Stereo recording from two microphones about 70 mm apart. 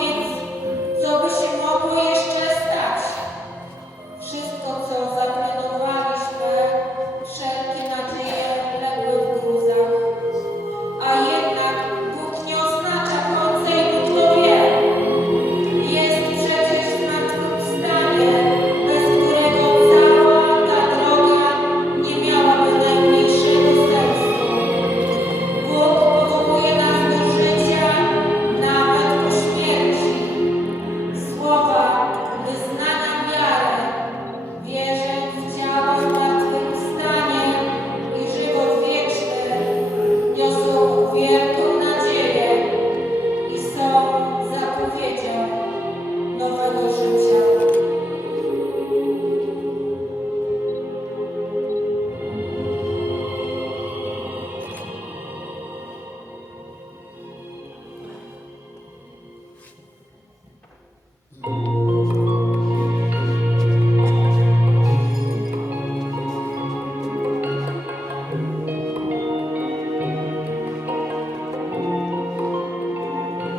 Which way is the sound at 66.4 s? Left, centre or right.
Right.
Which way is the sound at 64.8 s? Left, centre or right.
Centre.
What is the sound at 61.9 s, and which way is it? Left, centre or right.
Organ, right.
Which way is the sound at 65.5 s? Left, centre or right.
Right.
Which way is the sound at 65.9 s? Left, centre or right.
Centre.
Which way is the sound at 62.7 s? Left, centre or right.
Right.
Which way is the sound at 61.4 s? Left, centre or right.
Right.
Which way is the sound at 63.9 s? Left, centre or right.
Right.